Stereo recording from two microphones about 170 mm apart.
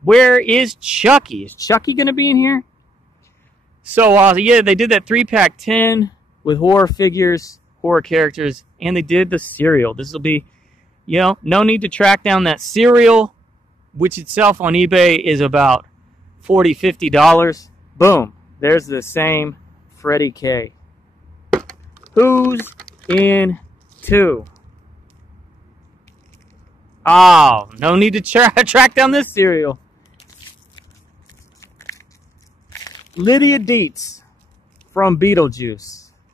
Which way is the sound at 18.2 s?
15° left (ahead or behind).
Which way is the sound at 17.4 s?
20° left (ahead or behind).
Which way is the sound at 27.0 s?
5° left (ahead or behind).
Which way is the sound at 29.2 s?
15° left (ahead or behind).